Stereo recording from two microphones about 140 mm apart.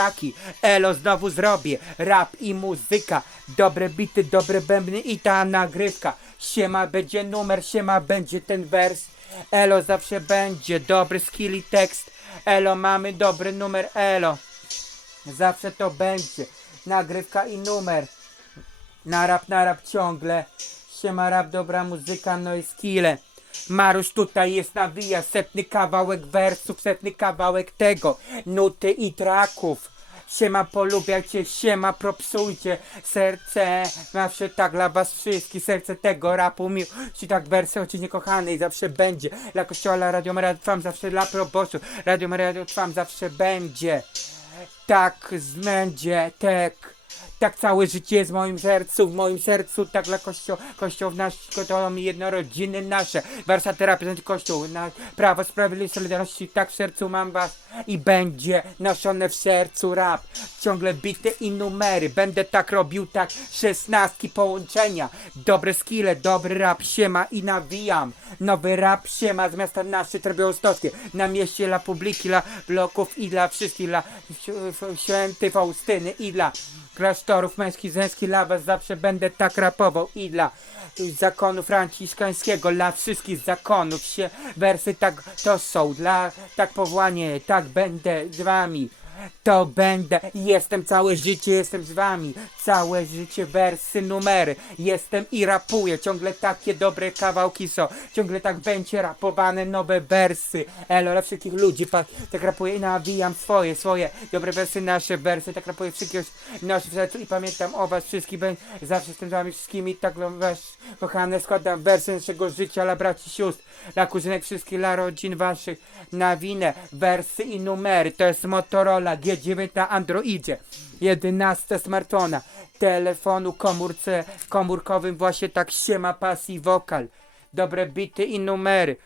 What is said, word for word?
Taki Elo znowu zrobi rap i muzyka, dobre bity, dobre bębny i ta nagrywka. Siema będzie numer, siema będzie ten wers. Elo zawsze będzie dobry skill i tekst. Elo mamy dobry numer, elo zawsze to będzie nagrywka i numer. Na rap, na rap ciągle. Siema rap, dobra muzyka, no i skille. Marusz tutaj jest, nawija setny kawałek wersów, setny kawałek tego, nuty i traków. Siema polubiajcie, siema propsujcie, serce zawsze tak dla was wszystkich, serce tego rapu miłości, tak wersy ojciec niekochanej zawsze będzie. Dla kościoła Radio Maria trwam zawsze, dla proboszczu Radio Maria trwam zawsze będzie. Tak będzie, tak. Tak całe życie jest w moim sercu, w moim sercu, tak dla kościoła, kościół nasz, to jednorodziny nasze, warsztaty reprezentujące kościół, na prawo, sprawiedliwość, solidarności, tak w sercu mam was i będzie noszone w sercu rap, ciągle bity i numery, będę tak robił, tak szesnastki połączenia, dobre skille, dobry rap, siema i nawijam, nowy rap, siema z miasta nasze, Trzebiałostockie, na mieście dla publiki, dla bloków i dla wszystkich, dla świętej Faustyny i dla klasztorów męskich, żeńskich, dla was zawsze będę tak rapował i dla zakonu franciszkańskiego, dla wszystkich zakonów się wersy tak to są, dla tak powołanie, tak będę z wami, to będę, jestem całe życie, jestem z wami, całe życie wersy, numery, jestem i rapuję, ciągle takie dobre kawałki są, ciągle tak będzie rapowane nowe wersy, elo dla wszystkich ludzi, tak rapuję i nawijam swoje, swoje dobre wersy, nasze wersy, tak rapuję wszystkich noszę w sercu i pamiętam o was wszystkich, zawsze jestem z wami wszystkimi, tak dla was kochane składam wersy naszego życia, dla braci, sióstr, dla kuzynek wszystkich, dla rodzin waszych, nawinę, wersy i numery, to jest Motorola G dziewięć na Androidzie, jedenaste smartfona, telefonu komórce, komórkowym właśnie tak siema, pasji, wokal, dobre bity i numery.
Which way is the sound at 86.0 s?
10° right (ahead or behind).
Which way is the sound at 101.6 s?
40° right (ahead or behind).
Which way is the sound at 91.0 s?
45° right (ahead or behind).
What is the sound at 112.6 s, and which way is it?
Speech, 5° right (ahead or behind).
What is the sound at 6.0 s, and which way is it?
Speech, centre (ahead or behind).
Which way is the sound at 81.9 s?
10° left (ahead or behind).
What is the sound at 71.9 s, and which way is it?
Speech, 10° right (ahead or behind).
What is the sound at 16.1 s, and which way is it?
Speech, 25° left (ahead or behind).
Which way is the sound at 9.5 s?
15° right (ahead or behind).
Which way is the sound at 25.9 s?
Centre (ahead or behind).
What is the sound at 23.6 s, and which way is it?
Speech, 10° right (ahead or behind).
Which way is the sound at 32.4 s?
15° left (ahead or behind).